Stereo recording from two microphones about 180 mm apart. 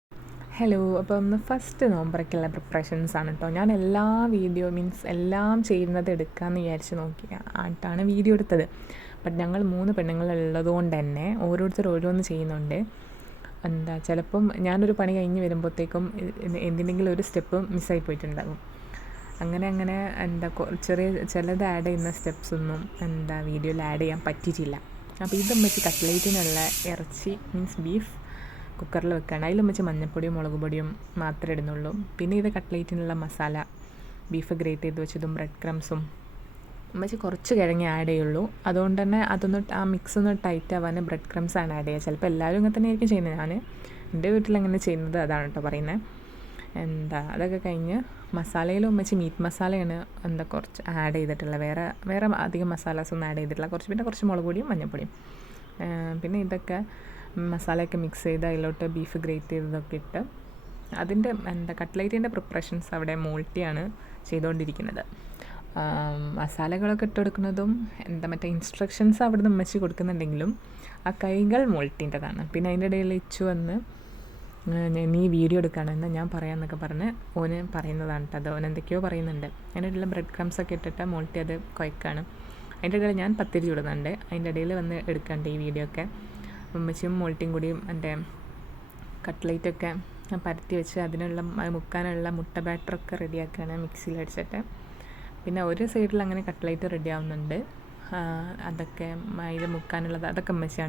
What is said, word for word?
Hello. അപ്പം first നോമ്പറയ്ക്കുള്ള preparations ആണ് കേട്ടോ. ഞാൻ എല്ലാ വീഡിയോ മീൻസ് എല്ലാം ചെയ്യുന്നത് എടുക്കാമെന്ന് വിചാരിച്ച് നോക്കി ആയിട്ടാണ് വീഡിയോ എടുത്തത്. ബട്ട് ഞങ്ങൾ മൂന്ന് പെണ്ണുങ്ങളുള്ളത് കൊണ്ട് തന്നെ ഓരോരുത്തർ ഓരോന്ന് ചെയ്യുന്നുണ്ട്. എന്താ ചിലപ്പം ഞാനൊരു പണി കഴിഞ്ഞ് വരുമ്പോഴത്തേക്കും എന്തിനെങ്കിലും ഒരു സ്റ്റെപ്പ് മിസ്സായി പോയിട്ടുണ്ടാകും. അങ്ങനെ അങ്ങനെ എന്താ ചെറിയ ചിലത് ആഡ് ചെയ്യുന്ന സ്റ്റെപ്സൊന്നും എന്താ വീഡിയോയിൽ ആഡ് ചെയ്യാൻ പറ്റിയിട്ടില്ല. അപ്പോൾ ഇതും വെച്ച് കട്ട്ലേറ്റിനുള്ള ഇറച്ചി മീൻസ് ബീഫ് കുക്കറിൽ വെക്കുകയാണ്. അതിലും വെച്ച് മഞ്ഞൾപ്പൊടിയും മുളക് പൊടിയും മാത്രമേ ഇടുന്നുള്ളൂ. പിന്നെ ഇത് കട്ട്ലേറ്റിനുള്ള മസാല ബീഫ് ഗ്രേറ്റ് ചെയ്ത് വെച്ചതും ബ്രെഡ് ക്രംസും വെച്ച് കുറച്ച് കിഴങ്ങി ആഡ് ചെയ്യുള്ളൂ. അതുകൊണ്ട് തന്നെ അതൊന്ന് ആ മിക്സ് ഒന്ന് ടൈറ്റ് ആവാൻ ബ്രെഡ് ക്രംസാണ് ആഡ് ചെയ്യുക. ചിലപ്പോൾ എല്ലാവരും ഇങ്ങനെ തന്നെ ആയിരിക്കും ചെയ്യുന്നത്. ഞാൻ എൻ്റെ വീട്ടിലെങ്ങനെ ചെയ്യുന്നത് അതാണ് കേട്ടോ പറയുന്നത്. എന്താ അതൊക്കെ കഴിഞ്ഞ് മസാലയിലും വെച്ച് മീറ്റ് മസാലയാണ് എന്താ കുറച്ച് ആഡ് ചെയ്തിട്ടുള്ളത്. വേറെ വേറെ അധികം മസാലാസൊന്നും ആഡ് ചെയ്തിട്ടില്ല. കുറച്ച് പിന്നെ കുറച്ച് മുളക് പൊടിയും മഞ്ഞൾപ്പൊടിയും പിന്നെ ഇതൊക്കെ മസാലയൊക്കെ മിക്സ് ചെയ്ത് അതിലോട്ട് ബീഫ് ഗ്രേറ്റ് ചെയ്തതൊക്കെ ഇട്ട് അതിൻ്റെ എന്താ കട്ട്ലേറ്റിൻ്റെ പ്രിപ്പറേഷൻസ് അവിടെ മോൾട്ടിയാണ് ചെയ്തുകൊണ്ടിരിക്കുന്നത്. മസാലകളൊക്കെ ഇട്ട് കൊടുക്കുന്നതും എന്താ മറ്റേ ഇൻസ്ട്രക്ഷൻസ് അവിടെ നിന്ന് ഉമ്മച്ചി കൊടുക്കുന്നുണ്ടെങ്കിലും ആ കൈകൾ മോൾട്ടിൻ്റെതാണ്. പിന്നെ അതിൻ്റെ ഇടയിൽ ഇച്ചു വന്ന് നീ വീഡിയോ എടുക്കുകയാണെന്ന് ഞാൻ പറയാമെന്നൊക്കെ പറഞ്ഞ് ഓന് പറയുന്നതാണ് കേട്ടോ. അത് ഓൻ എന്തൊക്കെയോ പറയുന്നുണ്ട്. അതിൻ്റെ ഇടയിൽ ബ്രെഡ് ക്രംസൊക്കെ ഇട്ടിട്ട് മോൾട്ടി അത് കുഴക്കാണ്. അതിൻ്റെ ഇടയിൽ ഞാൻ പത്തിരി ചുടുന്നുണ്ട്. അതിൻ്റെ ഇടയിൽ വന്ന് എടുക്കാണ്ട് ഈ വീഡിയോ ഒക്കെ. ഉമ്മച്ചിയും മോൾട്ടിയും കൂടിയും എൻ്റെ കട്ട്ലേറ്റൊക്കെ പരത്തി വെച്ച് അതിനുള്ള മുക്കാനുള്ള മുട്ട ബാറ്ററൊക്കെ റെഡിയാക്കുകയാണ് മിക്സിയിൽ അടിച്ചിട്ട്. പിന്നെ ഒരു സൈഡിൽ അങ്ങനെ കട്ട്ലേറ്റ് റെഡി ആവുന്നുണ്ട്. അതൊക്കെ അതിൽ മുക്കാനുള്ളത് അതൊക്കെ ഉമ്മച്ചിയാണ്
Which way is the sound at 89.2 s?
5° right (ahead or behind).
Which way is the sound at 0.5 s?
10° right (ahead or behind).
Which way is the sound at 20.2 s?
10° right (ahead or behind).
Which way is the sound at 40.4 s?
5° right (ahead or behind).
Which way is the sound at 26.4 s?
5° right (ahead or behind).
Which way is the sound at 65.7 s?
20° left (ahead or behind).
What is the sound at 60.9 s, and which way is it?
A woman's voice, 10° right (ahead or behind).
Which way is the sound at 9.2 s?
5° left (ahead or behind).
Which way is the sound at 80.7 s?
5° right (ahead or behind).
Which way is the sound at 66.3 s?
10° left (ahead or behind).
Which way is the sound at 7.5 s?
20° right (ahead or behind).